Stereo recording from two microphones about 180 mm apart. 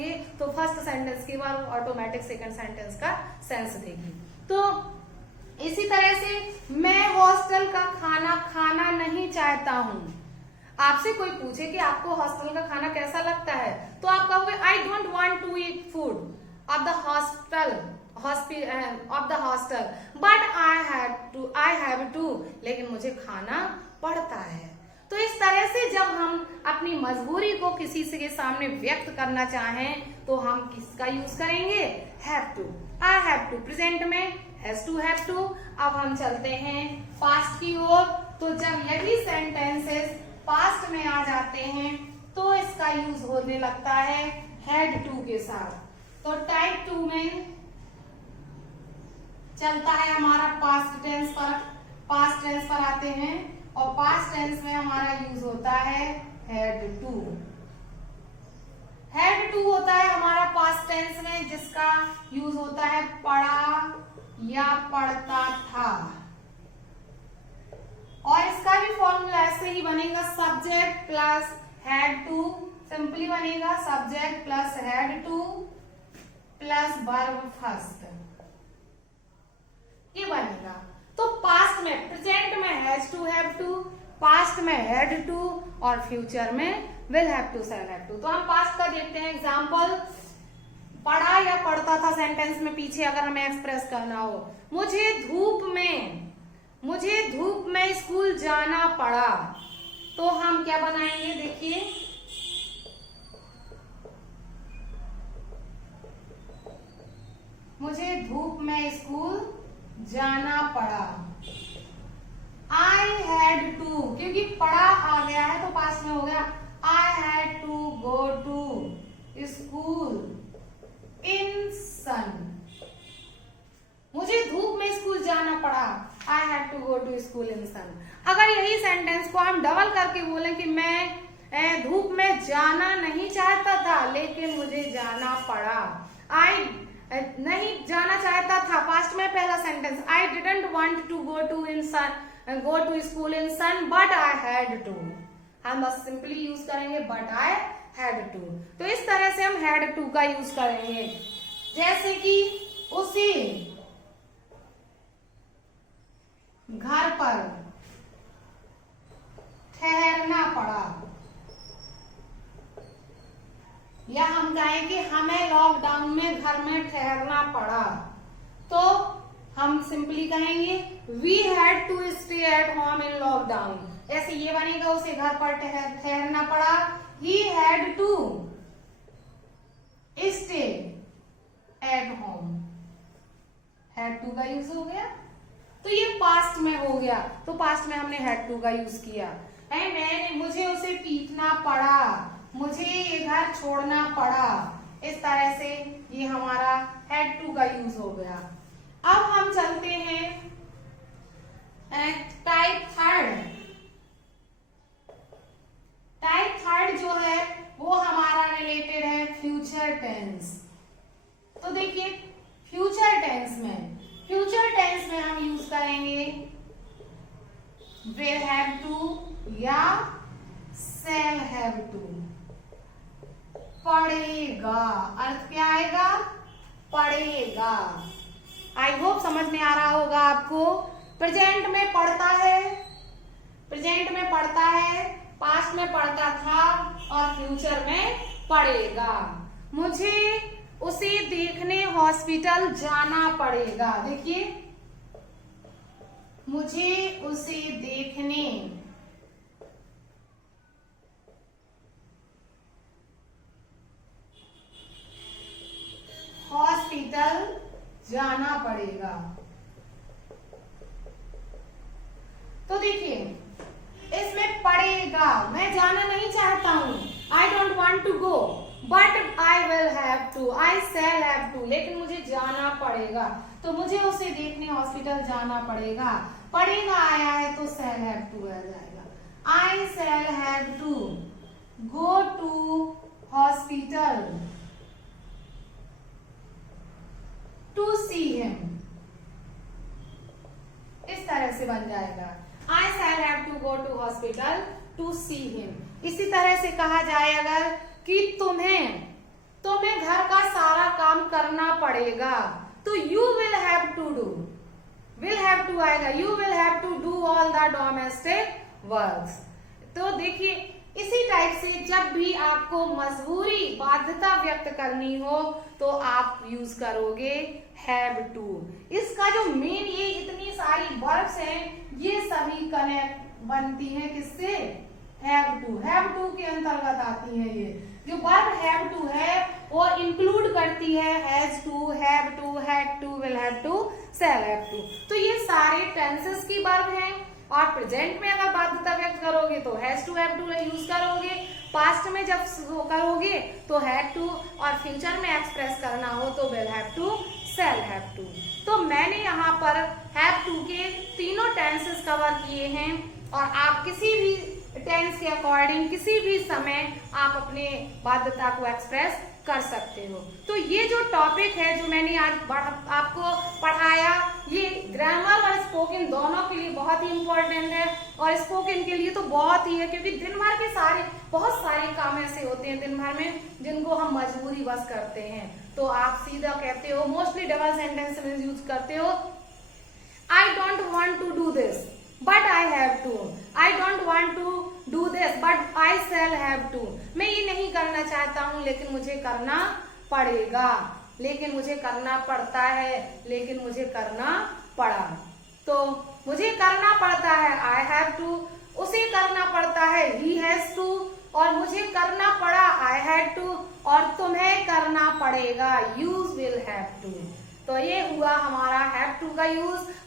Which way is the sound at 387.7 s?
Centre (ahead or behind).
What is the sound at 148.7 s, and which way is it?
A woman's voice, 5° right (ahead or behind).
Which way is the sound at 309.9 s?
5° right (ahead or behind).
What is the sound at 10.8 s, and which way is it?
A woman's voice, 5° right (ahead or behind).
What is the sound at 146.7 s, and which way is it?
A woman's voice, 20° right (ahead or behind).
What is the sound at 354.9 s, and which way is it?
A woman's voice, 10° right (ahead or behind).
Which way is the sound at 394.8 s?
10° right (ahead or behind).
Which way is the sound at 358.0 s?
10° right (ahead or behind).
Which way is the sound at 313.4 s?
20° right (ahead or behind).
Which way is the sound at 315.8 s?
Centre (ahead or behind).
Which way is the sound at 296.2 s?
10° left (ahead or behind).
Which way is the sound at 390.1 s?
15° right (ahead or behind).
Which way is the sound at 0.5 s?
5° right (ahead or behind).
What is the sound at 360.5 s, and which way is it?
A woman's voice, 5° right (ahead or behind).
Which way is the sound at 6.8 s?
20° left (ahead or behind).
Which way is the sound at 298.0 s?
15° right (ahead or behind).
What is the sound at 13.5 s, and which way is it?
A woman's voice, centre (ahead or behind).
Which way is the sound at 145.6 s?
5° right (ahead or behind).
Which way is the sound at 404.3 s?
15° right (ahead or behind).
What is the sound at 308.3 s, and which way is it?
A woman's voice, 15° right (ahead or behind).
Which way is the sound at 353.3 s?
5° right (ahead or behind).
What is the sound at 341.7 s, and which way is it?
A woman's voice, 5° right (ahead or behind).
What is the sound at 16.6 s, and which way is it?
A woman's voice, centre (ahead or behind).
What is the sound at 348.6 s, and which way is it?
A woman's voice, 5° right (ahead or behind).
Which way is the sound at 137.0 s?
10° right (ahead or behind).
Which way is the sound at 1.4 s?
5° right (ahead or behind).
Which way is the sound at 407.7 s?
10° right (ahead or behind).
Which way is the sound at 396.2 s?
10° right (ahead or behind).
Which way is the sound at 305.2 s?
15° right (ahead or behind).